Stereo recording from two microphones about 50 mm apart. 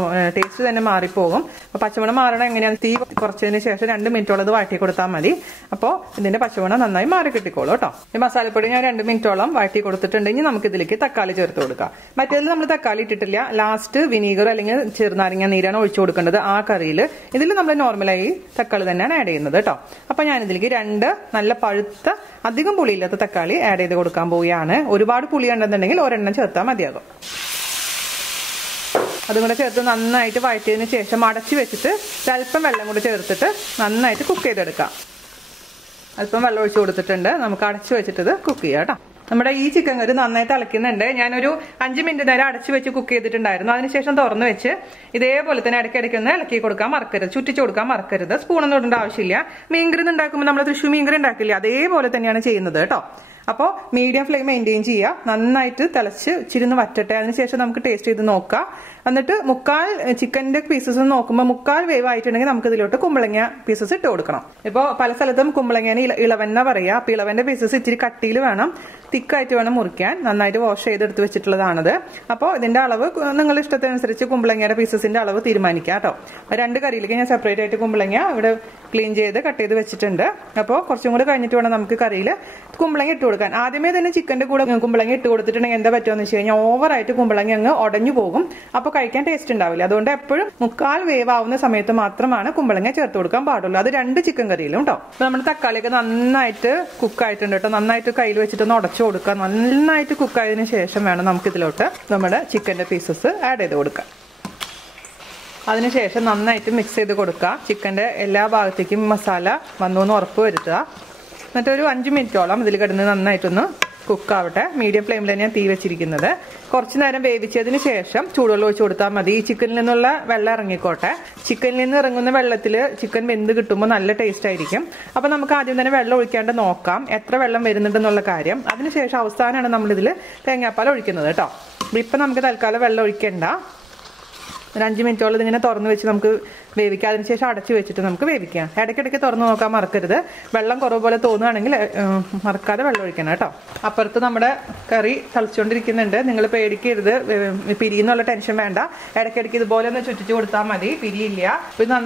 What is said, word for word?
Taste തന്നെ മാറിപ്പോകും. അപ്പോൾ പച്ചമണം മാറണം എങ്ങനെയാണ്? തീ കുറച്ചതിന് ശേഷം രണ്ട് മിനിറ്റോളം ഇത് വഴറ്റി കൊടുത്താൽ മതി. അപ്പോൾ ഇതിന്റെ പച്ചമണം നന്നായി മാറി കിട്ടിക്കോളൂ കേട്ടോ. ഈ മസാലപ്പൊടി ഞാൻ രണ്ട് മിനിറ്റോളം വഴറ്റി കൊടുത്തിട്ടുണ്ടെങ്കിൽ നമുക്ക് ഇതിലേക്ക് തക്കാളി ചേർത്ത് കൊടുക്കാം. മറ്റേതിൽ നമ്മൾ തക്കാളി ഇട്ടിട്ടില്ല. ലാസ്റ്റ് വിനീഗർ അല്ലെങ്കിൽ ചെറുനാരങ്ങ നീരാണ് ഒഴിച്ചു കൊടുക്കേണ്ടത് ആ കറിയിൽ. ഇതിൽ നമ്മൾ നോർമലായി തക്കാളി തന്നെയാണ് ആഡ് ചെയ്യുന്നത് കേട്ടോ. അപ്പോൾ ഞാൻ ഇതിലേക്ക് രണ്ട് നല്ല പഴുത്ത അധികം പുളിയില്ലാത്ത തക്കാളി ആഡ് ചെയ്ത് കൊടുക്കാൻ പോവുകയാണ്. ഒരുപാട് പുളി ഉണ്ടെന്നുണ്ടെങ്കിൽ ഒരെണ്ണം ചേർത്താൽ മതിയാകും. അതും കൂടെ ചേർത്ത് നന്നായിട്ട് വഴറ്റിയതിന് ശേഷം അടച്ചു വെച്ചിട്ട് അല്പം വെള്ളം കൂടെ ചേർത്തിട്ട് നന്നായിട്ട് കുക്ക് ചെയ്തെടുക്കാം. അല്പം വെള്ളം ഒഴിച്ചു കൊടുത്തിട്ടുണ്ട്. നമുക്ക് അടച്ചു വെച്ചിട്ട് ഇത് കുക്ക് ചെയ്യാം കേട്ടോ. നമ്മുടെ ഈ ചിക്കൻ കറി നന്നായി തിളയ്ക്കുന്നുണ്ട്. ഞാനൊരു അഞ്ച് മിനിറ്റ് നേരം അടച്ചു വെച്ച് കുക്ക് ചെയ്തിട്ടുണ്ടായിരുന്നു. അതിനുശേഷം തുറന്നു വെച്ച് ഇതേപോലെ തന്നെ ഇടയ്ക്കിടയ്ക്ക് ഒന്ന് ഇളക്കി കൊടുക്കാൻ മറക്കരുത്, ചുറ്റിച്ചു കൊടുക്കാൻ മറക്കരുത്. സ്പൂണൊന്നും ഇടേണ്ട ആവശ്യമില്ല. മീൻകറി ഉണ്ടാക്കുമ്പോൾ നമ്മൾ തൃശ്ശൂർ മീൻകറി ഉണ്ടാക്കില്ല, അതേപോലെ തന്നെയാണ് ചെയ്യുന്നത് കേട്ടോ. അപ്പോൾ മീഡിയം ഫ്ലെയിം മെയിൻറ്റെയിൻ ചെയ്യുക. നന്നായിട്ട് തിളച്ച് ചിരുന്ന് വറ്റട്ടെ. അതിനുശേഷം നമുക്ക് ടേസ്റ്റ് ചെയ്ത് നോക്കാം. എന്നിട്ട് മുക്കാൽ ചിക്കൻ്റെ പീസസ് നോക്കുമ്പോൾ മുക്കാൽ വേവ് ആയിട്ടുണ്ടെങ്കിൽ നമുക്ക് ഇതിലോട്ട് കുമ്പളങ്ങ പീസസ് ഇട്ട് കൊടുക്കണം. ഇപ്പോൾ പല സ്ഥലത്തും കുമ്പളങ്ങേനെ ഇളവെന്ന പറയുക. അപ്പോൾ ഇളവന്റെ പീസസ് ഇച്ചിരി കട്ടിയിൽ വേണം, തിക്കായിട്ട് വേണം മുറിക്കാൻ. നന്നായിട്ട് വാഷ് ചെയ്തെടുത്ത് വെച്ചിട്ടുള്ളതാണത്. അപ്പോൾ ഇതിന്റെ അളവ് നിങ്ങളുടെ ഇഷ്ടത്തിനനുസരിച്ച് കുമ്പളങ്ങയുടെ പീസസിന്റെ അളവ് തീരുമാനിക്കാം കേട്ടോ. രണ്ട് കറിയിലേക്ക് ഞാൻ സെപ്പറേറ്റ് ആയിട്ട് കുമ്പളങ്ങ ഇവിടെ ക്ലീൻ ചെയ്ത് കട്ട് ചെയ്ത് വെച്ചിട്ടുണ്ട്. അപ്പോൾ കുറച്ചും കൂടി കഴിഞ്ഞിട്ട് വേണം നമുക്ക് കറിയിൽ കുമ്പളങ്ങ ഇട്ട് കൊടുക്കാൻ. ആദ്യമേ തന്നെ ചിക്കന്റെ കൂടെ കുമ്പളങ്ങ ഇട്ട് കൊടുത്തിട്ടുണ്ടെങ്കിൽ എന്താ പറ്റുമെന്ന് വെച്ച് കഴിഞ്ഞാൽ ഓവറായിട്ട് കുമ്പളങ്ങ അങ്ങ് ഉടഞ്ഞു പോകും. അപ്പോൾ കഴിക്കാൻ ടേസ്റ്റ് ഉണ്ടാവില്ല. അതുകൊണ്ട് എപ്പോഴും മുക്കാൽ വേവ് ആവുന്ന സമയത്ത് മാത്രമാണ് കുമ്പളങ്ങ ചേർത്ത് കൊടുക്കാൻ പാടുള്ളൂ. അത് രണ്ട് ചിക്കൻ കറിയിലും കേട്ടോ. അപ്പൊ നമ്മുടെ തക്കാളിയൊക്കെ നന്നായിട്ട് കുക്കായിട്ടുണ്ട് കേട്ടോ. നന്നായിട്ട് കയ്യിൽ വെച്ചിട്ടൊന്ന് ഉടച്ചു കൊടുക്കുക. നന്നായിട്ട് കുക്കായതിനു ശേഷം വേണം നമുക്ക് ഇതിലോട്ട് നമ്മുടെ ചിക്കന്റെ പീസസ് ആഡ് ചെയ്ത് കൊടുക്കാം. അതിനുശേഷം നന്നായിട്ട് മിക്സ് ചെയ്ത് കൊടുക്കുക. ചിക്കന്റെ എല്ലാ ഭാഗത്തേക്കും മസാല വന്നു എന്ന് ഉറപ്പ് വരുത്തുക. എന്നിട്ട് ഒരു അഞ്ച് മിനിറ്റോളം ഇതിൽ കിടന്ന് നന്നായിട്ടൊന്ന് കുക്കാവട്ടെ. മീഡിയം ഫ്ലെയിമിൽ തന്നെയാണ് തീ വെച്ചിരിക്കുന്നത്. കുറച്ചു നേരം വേവിച്ചതിന് ശേഷം ചൂടുവെള്ളം ഒഴിച്ച് കൊടുത്താൽ മതി. ഈ ചിക്കനിൽ നിന്നുള്ള വെള്ളം ഇറങ്ങിക്കോട്ടെ. ചിക്കനിൽ നിന്ന് ഇറങ്ങുന്ന വെള്ളത്തിൽ ചിക്കൻ വെന്ത് കിട്ടുമ്പോൾ നല്ല ടേസ്റ്റ് ആയിരിക്കും. അപ്പോൾ നമുക്ക് ആദ്യം തന്നെ വെള്ളം ഒഴിക്കാണ്ട് നോക്കാം എത്ര വെള്ളം വരുന്നുണ്ടെന്നുള്ള കാര്യം. അതിനുശേഷം അവസാനമാണ് നമ്മളിതിൽ തേങ്ങാപ്പാൽ ഒഴിക്കുന്നത് കേട്ടോ. ഇപ്പം നമുക്ക് തൽക്കാലം വെള്ളം ഒഴിക്കണ്ട. ഒരു അഞ്ച് മിനിറ്റോളം ഇതിങ്ങനെ തുറന്ന് വെച്ച് നമുക്ക് വേവിക്കാം. അതിനുശേഷം അടച്ചു വെച്ചിട്ട് നമുക്ക് വേവിക്കാം. ഇടയ്ക്കിടയ്ക്ക് തുറന്ന് നോക്കാൻ മറക്കരുത്. വെള്ളം കുറവ് പോലെ തോന്നുകയാണെങ്കിൽ മറക്കാതെ വെള്ളം ഒഴിക്കണം കേട്ടോ. അപ്പുറത്ത് നമ്മുടെ കറി തളിച്ചുകൊണ്ടിരിക്കുന്നുണ്ട്. നിങ്ങൾ പേടിക്കരുത്, പിരിയെന്നുള്ള ടെൻഷൻ വേണ്ട. ഇടയ്ക്കിടയ്ക്ക് ഇതുപോലെ ഒന്ന് ചുറ്റിച്ചു കൊടുത്താൽ മതി, പിരിയില്ല.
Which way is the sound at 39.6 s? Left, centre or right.
Right.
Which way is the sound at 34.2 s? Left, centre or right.
Centre.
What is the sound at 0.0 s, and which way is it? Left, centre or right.
Chopping, right.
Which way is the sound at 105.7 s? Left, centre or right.
Centre.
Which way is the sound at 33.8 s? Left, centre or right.
Centre.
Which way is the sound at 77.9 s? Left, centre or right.
Right.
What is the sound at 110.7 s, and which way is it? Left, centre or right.
Speech, right.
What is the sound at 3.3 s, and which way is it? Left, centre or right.
Speech, right.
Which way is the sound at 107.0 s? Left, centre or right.
Right.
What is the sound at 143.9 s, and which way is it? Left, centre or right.
Speech, centre.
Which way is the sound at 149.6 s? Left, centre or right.
Right.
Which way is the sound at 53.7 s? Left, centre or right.
Right.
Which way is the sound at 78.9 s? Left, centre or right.
Right.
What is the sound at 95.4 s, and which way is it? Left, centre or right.
Speech, right.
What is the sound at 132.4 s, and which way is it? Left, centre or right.
Speech, right.